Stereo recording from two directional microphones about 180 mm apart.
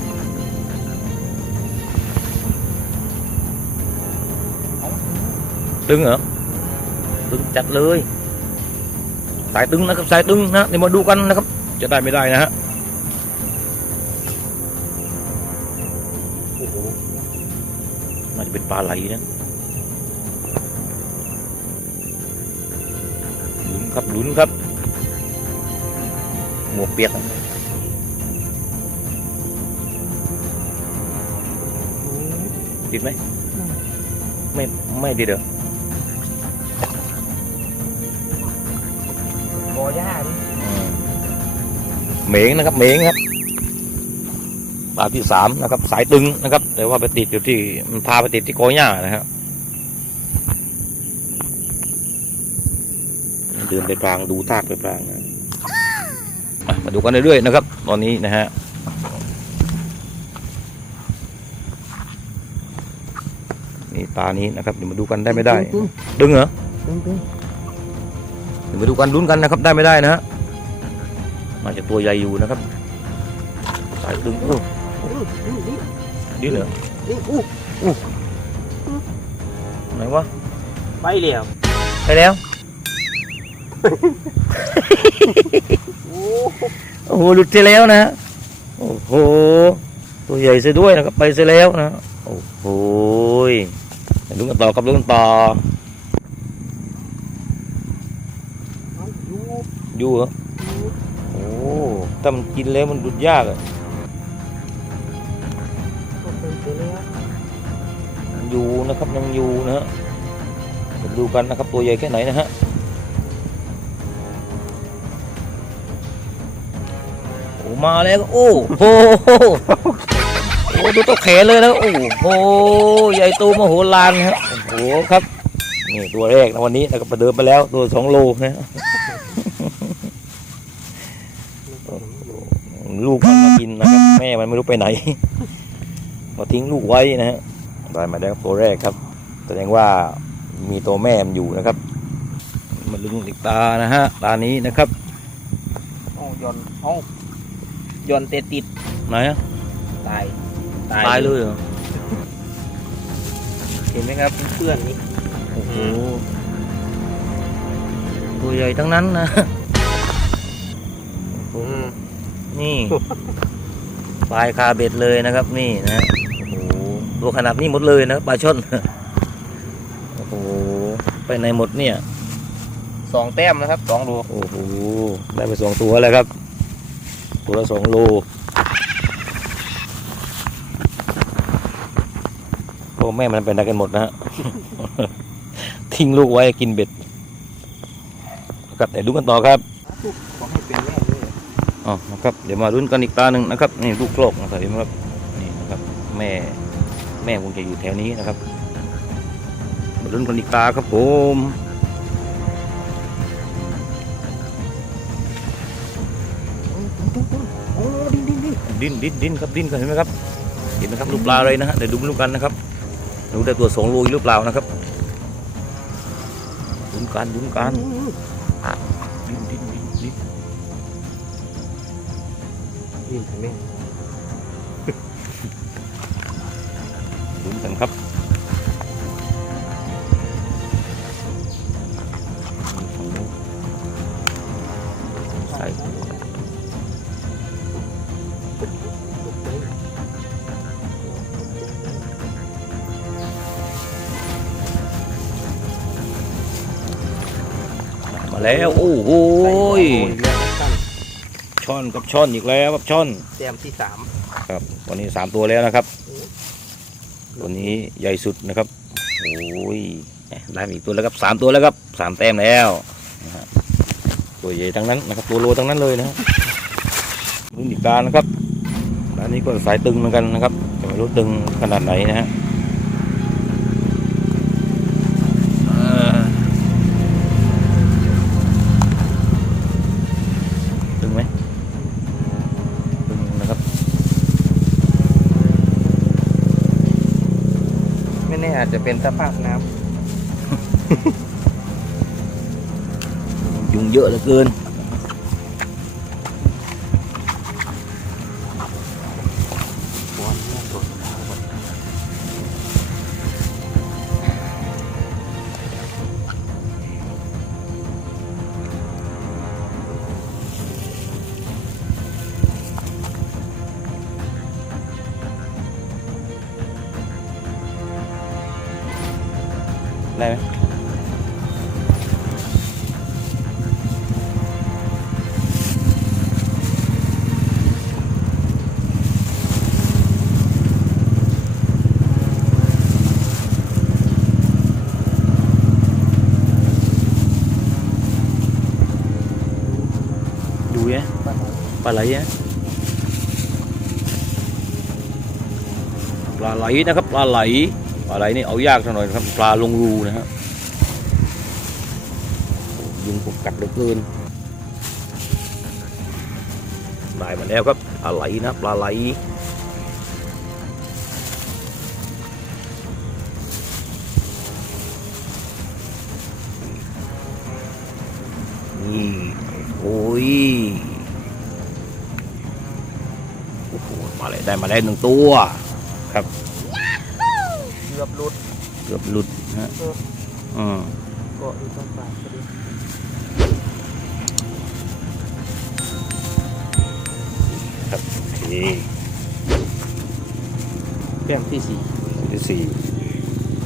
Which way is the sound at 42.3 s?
10° left (ahead or behind).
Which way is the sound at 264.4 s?
25° left (ahead or behind).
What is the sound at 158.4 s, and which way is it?
Music, 10° left (ahead or behind).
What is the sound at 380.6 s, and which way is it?
Speech, 10° left (ahead or behind).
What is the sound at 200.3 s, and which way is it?
Speech, 5° left (ahead or behind).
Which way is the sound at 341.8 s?
5° left (ahead or behind).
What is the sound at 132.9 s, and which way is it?
Wild animals, 10° left (ahead or behind).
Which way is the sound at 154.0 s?
55° left (ahead or behind).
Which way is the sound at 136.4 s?
15° left (ahead or behind).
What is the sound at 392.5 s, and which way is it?
Speech, 15° left (ahead or behind).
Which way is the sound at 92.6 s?
10° left (ahead or behind).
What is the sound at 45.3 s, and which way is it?
Speech, 15° left (ahead or behind).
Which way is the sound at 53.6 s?
25° left (ahead or behind).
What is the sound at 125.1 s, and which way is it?
Speech, 5° left (ahead or behind).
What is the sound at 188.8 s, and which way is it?
Speech, 5° left (ahead or behind).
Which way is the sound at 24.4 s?
5° left (ahead or behind).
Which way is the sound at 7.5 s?
10° left (ahead or behind).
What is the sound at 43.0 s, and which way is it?
Speech, centre (ahead or behind).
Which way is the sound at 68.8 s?
20° left (ahead or behind).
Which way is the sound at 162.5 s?
5° left (ahead or behind).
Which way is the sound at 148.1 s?
45° left (ahead or behind).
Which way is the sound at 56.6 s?
5° left (ahead or behind).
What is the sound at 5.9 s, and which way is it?
Speech, centre (ahead or behind).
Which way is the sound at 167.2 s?
10° left (ahead or behind).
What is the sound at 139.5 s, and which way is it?
Speech, 15° left (ahead or behind).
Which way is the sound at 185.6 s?
5° left (ahead or behind).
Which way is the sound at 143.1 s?
Centre (ahead or behind).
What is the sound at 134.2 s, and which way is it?
Speech, 10° left (ahead or behind).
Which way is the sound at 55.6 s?
Centre (ahead or behind).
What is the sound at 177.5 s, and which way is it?
Speech, 25° left (ahead or behind).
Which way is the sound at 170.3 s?
5° left (ahead or behind).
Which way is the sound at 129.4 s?
10° left (ahead or behind).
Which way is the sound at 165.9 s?
Centre (ahead or behind).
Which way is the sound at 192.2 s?
10° right (ahead or behind).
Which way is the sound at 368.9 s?
15° left (ahead or behind).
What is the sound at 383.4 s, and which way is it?
Vehicle, centre (ahead or behind).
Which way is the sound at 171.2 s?
5° left (ahead or behind).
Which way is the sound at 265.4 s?
15° left (ahead or behind).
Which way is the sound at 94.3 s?
5° left (ahead or behind).